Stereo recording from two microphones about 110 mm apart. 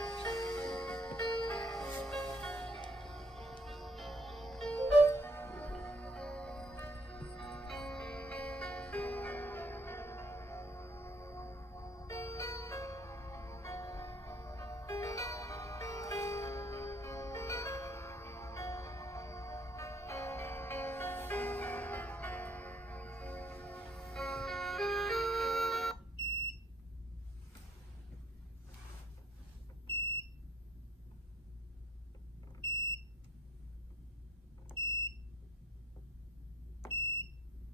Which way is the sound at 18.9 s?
30° left (ahead or behind).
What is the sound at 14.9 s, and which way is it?
Music, 30° left (ahead or behind).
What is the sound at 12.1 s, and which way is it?
Ice cream truck, 30° left (ahead or behind).